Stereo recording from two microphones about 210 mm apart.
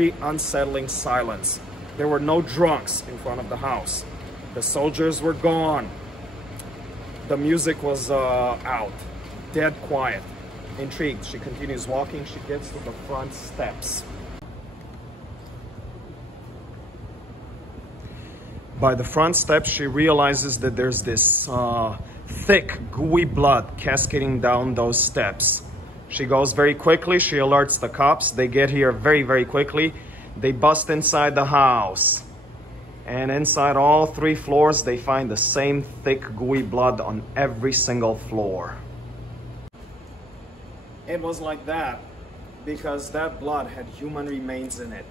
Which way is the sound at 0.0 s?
5° right (ahead or behind).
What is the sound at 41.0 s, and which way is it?
Speech, 5° right (ahead or behind).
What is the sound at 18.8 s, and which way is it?
Speech, 10° right (ahead or behind).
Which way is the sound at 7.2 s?
5° right (ahead or behind).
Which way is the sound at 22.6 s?
10° right (ahead or behind).